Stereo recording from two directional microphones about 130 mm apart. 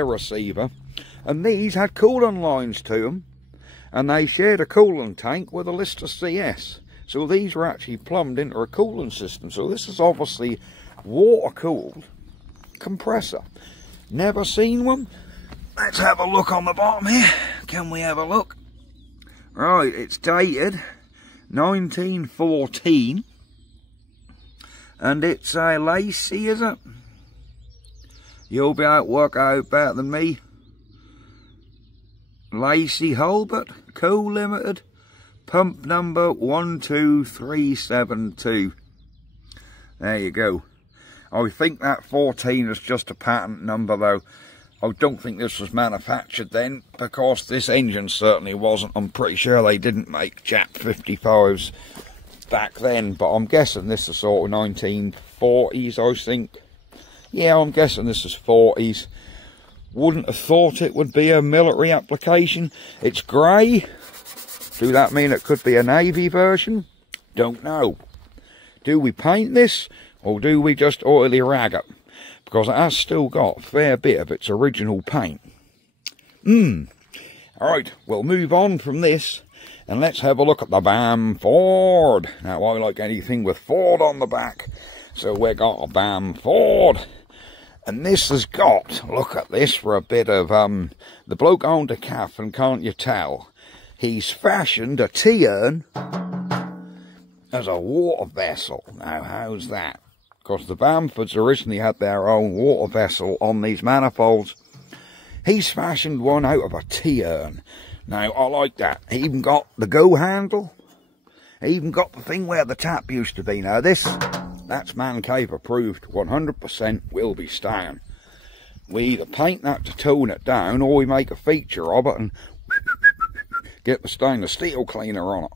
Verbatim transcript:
receiver, and these had coolant lines to them, and they shared a coolant tank with a Lister C S. So these were actually plumbed into a coolant system. So this is obviously water-cooled compressor. Never seen one. Let's have a look on the bottom here. Can we have a look? Right, it's dated nineteen fourteen, and it's a Lacey, is it? You'll be able to work out better than me. Lacey Hulbert, Co Limited, pump number one two three seven two. There you go. I think that fourteen is just a patent number though. I don't think this was manufactured then, because this engine certainly wasn't. I'm pretty sure they didn't make Jap fifty-fives back then, but I'm guessing this is sort of nineteen forties, I think. Yeah, I'm guessing this is forties. Wouldn't have thought it would be a military application. It's grey. Do that mean it could be a Navy version? Don't know. Do we paint this, or do we just oily rag it? Because it has still got a fair bit of its original paint. Hmm. Alright, we'll move on from this, and let's have a look at the BAM Ford. Now, I like anything with Ford on the back, so we've got a BAM Ford. And this has got, look at this for a bit of, um, the bloke on the calf, and can't you tell? He's fashioned a T-urn as a water vessel. Now, how's that? Because the Bamfords originally had their own water vessel on these manifolds. He's fashioned one out of a T-urn. Now, I like that. He even got the go handle. He even got the thing where the tap used to be. Now, this, that's man cave approved. one hundred percent will be staying. We either paint that to tone it down, or we make a feature of it and get the stainless steel cleaner on it.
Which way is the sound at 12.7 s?
30° left (ahead or behind).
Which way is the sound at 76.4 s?
90° left.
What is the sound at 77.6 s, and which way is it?
Speech, 30° left (ahead or behind).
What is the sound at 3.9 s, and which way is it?
Speech, 30° left (ahead or behind).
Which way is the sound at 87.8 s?
30° left (ahead or behind).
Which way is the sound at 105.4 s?
35° left (ahead or behind).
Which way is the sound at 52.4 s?
45° left (ahead or behind).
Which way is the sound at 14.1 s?
40° left (ahead or behind).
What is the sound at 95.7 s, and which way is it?
Speech, 10° left (ahead or behind).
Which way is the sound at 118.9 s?
45° left (ahead or behind).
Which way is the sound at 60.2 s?
70° left (ahead or behind).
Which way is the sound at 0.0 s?
45° left (ahead or behind).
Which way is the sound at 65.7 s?
25° left (ahead or behind).